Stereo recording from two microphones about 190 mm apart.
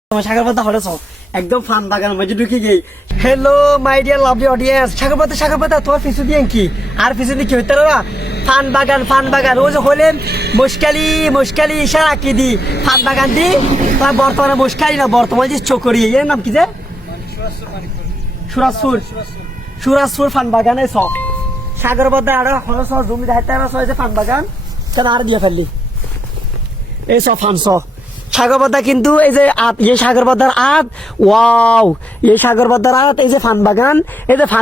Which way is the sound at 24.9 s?
25° right (ahead or behind).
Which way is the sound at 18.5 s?
Centre (ahead or behind).